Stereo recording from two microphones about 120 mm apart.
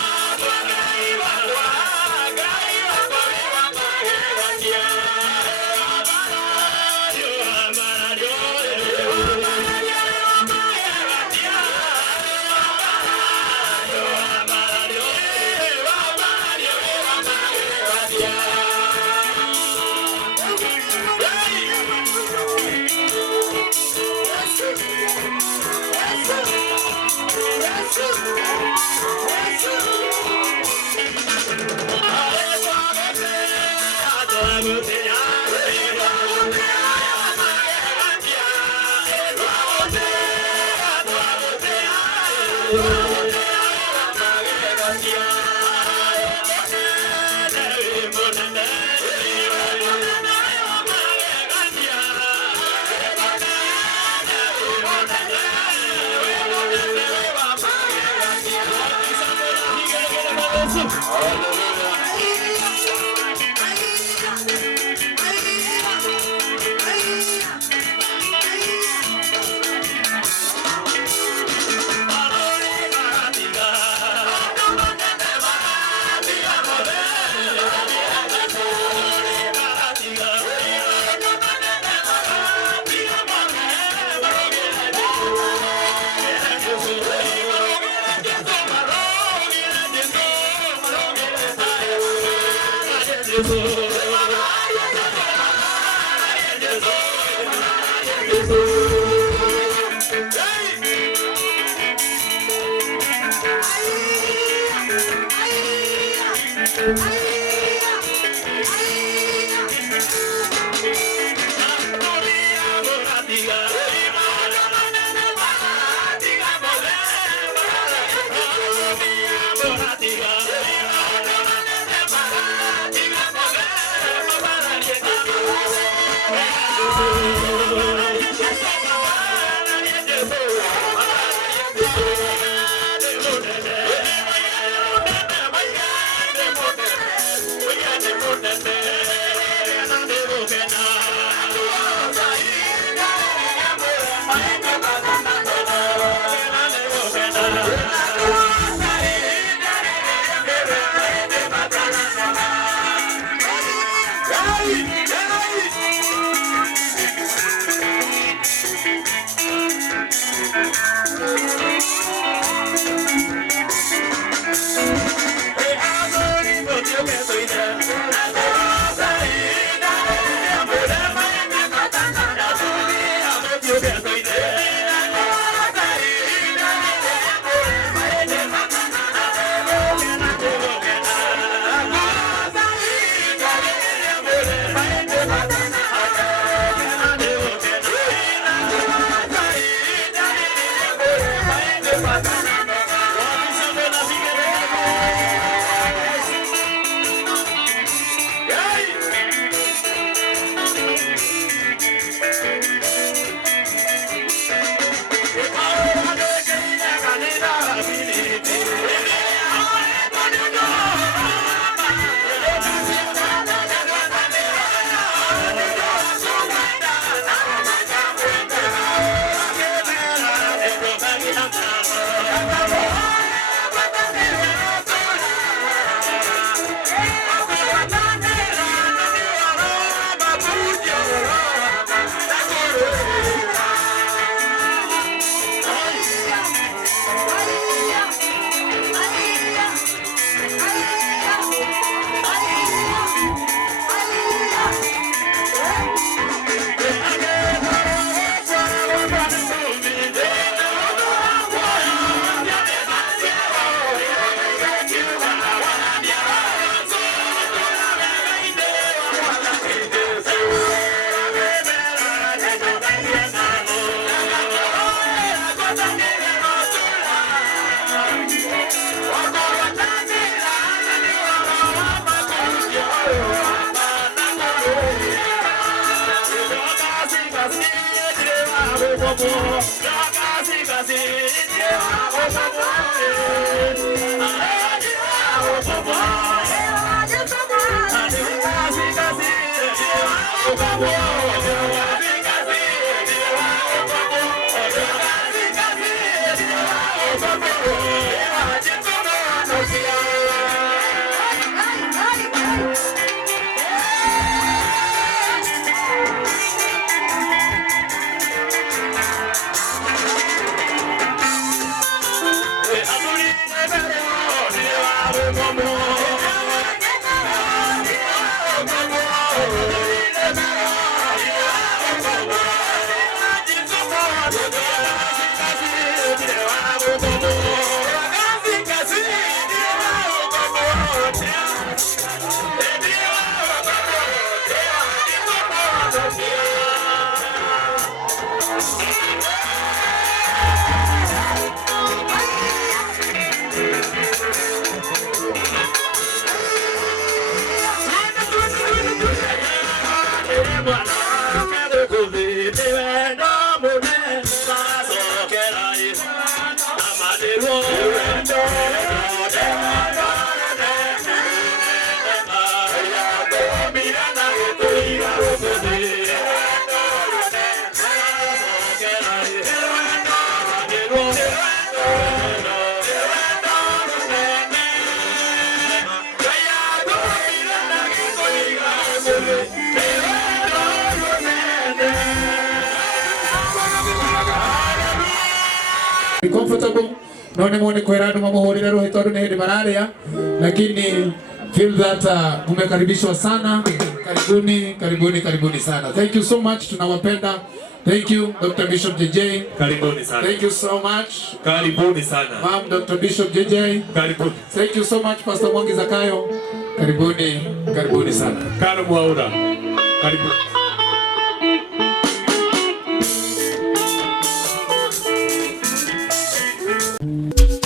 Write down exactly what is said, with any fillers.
Be comfortable. Naone muone kwa rado mamuhorira roho itoru ne malaria, lakini feel that uh, umekaribishwa sana. Karibuni, karibuni, karibuni sana. Thank you so much. Tunawapenda. Thank you Doctor Bishop J J. Karibuni sana. Thank you so much. Karibuni sana. Ma'am Doctor Bishop J J. Karibuni. Thank you so much Pastor Mwangi Zakayo. Karibuni, karibuni sana. Karibu aura. Karibuni.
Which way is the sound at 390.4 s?
10° right (ahead or behind).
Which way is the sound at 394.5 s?
25° right (ahead or behind).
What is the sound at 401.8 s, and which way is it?
A man's voice, 30° right (ahead or behind).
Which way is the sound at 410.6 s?
35° right (ahead or behind).